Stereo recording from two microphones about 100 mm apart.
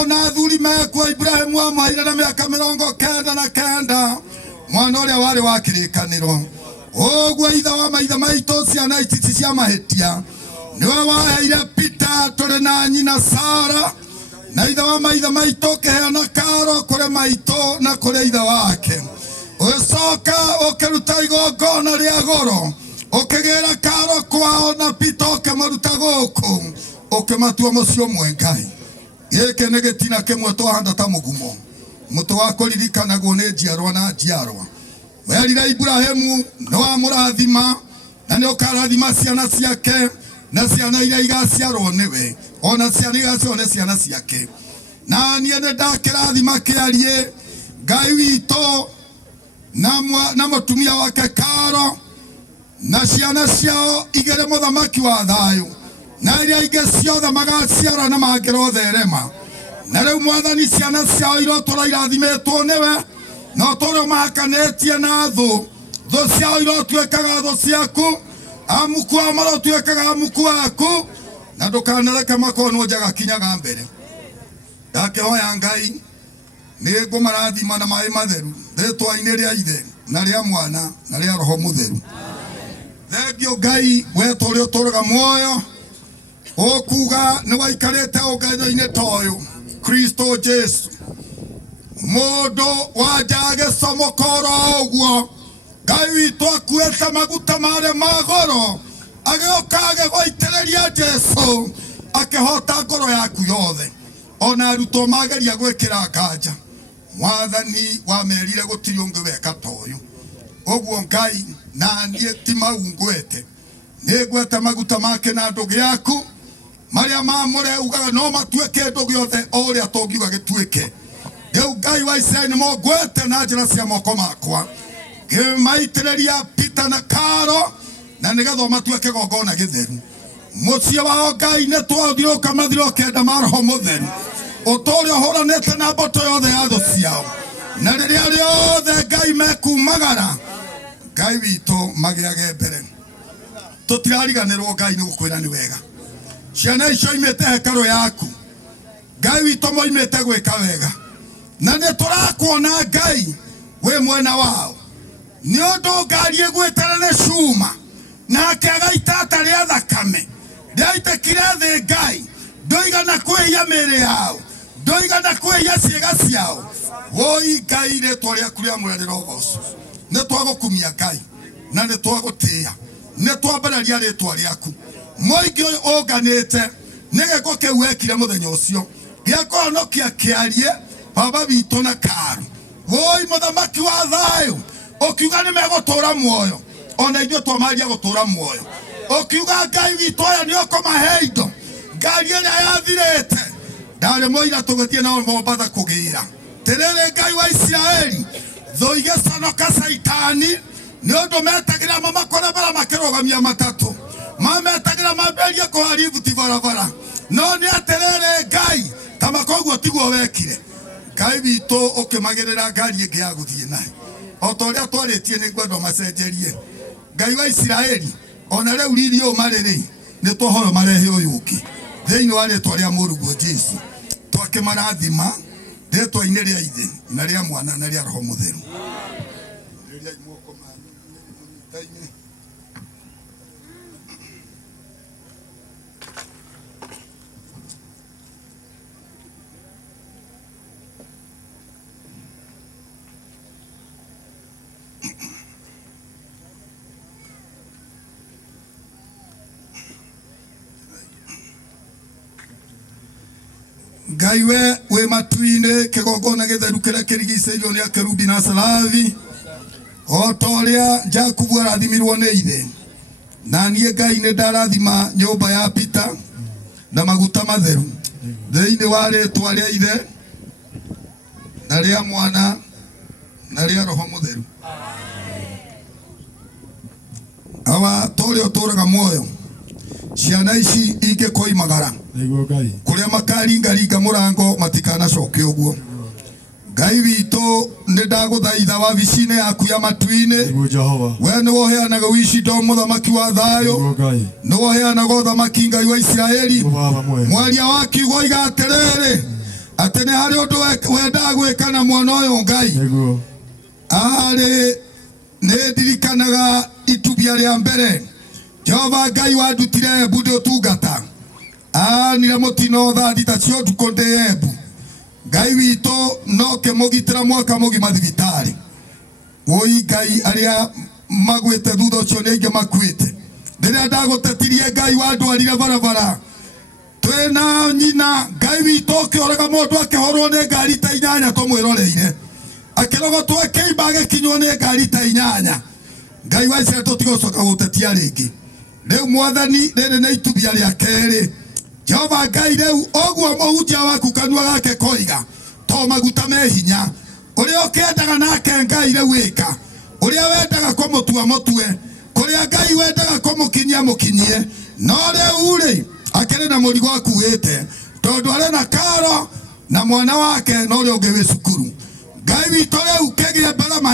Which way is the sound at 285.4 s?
20° left (ahead or behind).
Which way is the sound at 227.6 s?
20° left (ahead or behind).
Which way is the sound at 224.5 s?
35° right (ahead or behind).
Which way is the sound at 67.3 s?
20° left (ahead or behind).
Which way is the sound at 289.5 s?
35° right (ahead or behind).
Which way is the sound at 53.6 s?
35° right (ahead or behind).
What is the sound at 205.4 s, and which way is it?
A man's voice, 20° left (ahead or behind).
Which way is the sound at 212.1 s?
20° left (ahead or behind).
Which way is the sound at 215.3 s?
20° left (ahead or behind).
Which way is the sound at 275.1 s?
20° left (ahead or behind).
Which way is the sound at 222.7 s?
20° left (ahead or behind).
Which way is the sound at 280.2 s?
20° left (ahead or behind).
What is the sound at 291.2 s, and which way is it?
Speech, 35° right (ahead or behind).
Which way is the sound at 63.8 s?
20° left (ahead or behind).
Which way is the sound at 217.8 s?
20° left (ahead or behind).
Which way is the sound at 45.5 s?
35° right (ahead or behind).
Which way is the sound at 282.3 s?
35° right (ahead or behind).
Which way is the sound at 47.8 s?
30° right (ahead or behind).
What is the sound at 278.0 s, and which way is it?
Beatboxing, 20° left (ahead or behind).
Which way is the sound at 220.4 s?
20° left (ahead or behind).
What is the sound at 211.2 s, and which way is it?
Speech, 35° right (ahead or behind).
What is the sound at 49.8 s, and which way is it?
Music, 35° right (ahead or behind).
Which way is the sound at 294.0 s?
35° right (ahead or behind).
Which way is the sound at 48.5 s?
35° right (ahead or behind).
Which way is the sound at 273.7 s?
20° left (ahead or behind).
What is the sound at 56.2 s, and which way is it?
A man's voice, 35° right (ahead or behind).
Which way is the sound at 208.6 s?
20° left (ahead or behind).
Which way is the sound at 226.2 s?
20° left (ahead or behind).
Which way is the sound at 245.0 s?
35° right (ahead or behind).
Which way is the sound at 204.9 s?
20° left (ahead or behind).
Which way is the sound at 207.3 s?
35° right (ahead or behind).